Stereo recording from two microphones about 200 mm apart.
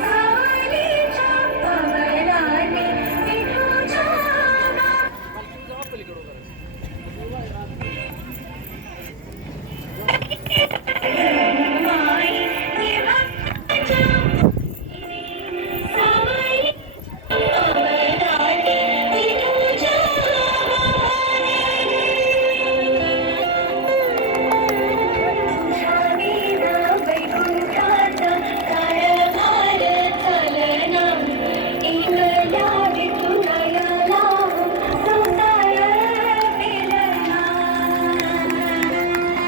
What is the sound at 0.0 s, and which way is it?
Music, 40° right (ahead or behind).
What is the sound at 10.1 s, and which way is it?
Music, 30° right (ahead or behind).